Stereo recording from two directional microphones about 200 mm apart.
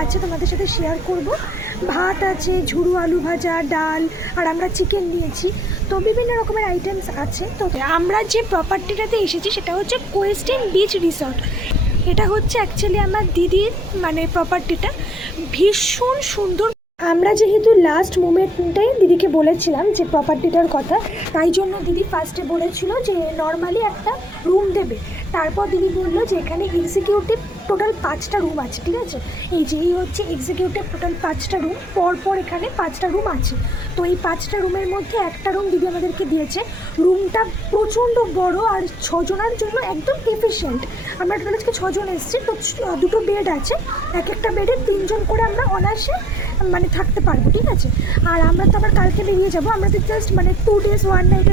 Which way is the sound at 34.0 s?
20° left (ahead or behind).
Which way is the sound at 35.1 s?
15° left (ahead or behind).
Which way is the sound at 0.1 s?
15° left (ahead or behind).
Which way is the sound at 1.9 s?
15° left (ahead or behind).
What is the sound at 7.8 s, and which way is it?
A woman's voice, centre (ahead or behind).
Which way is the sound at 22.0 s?
15° left (ahead or behind).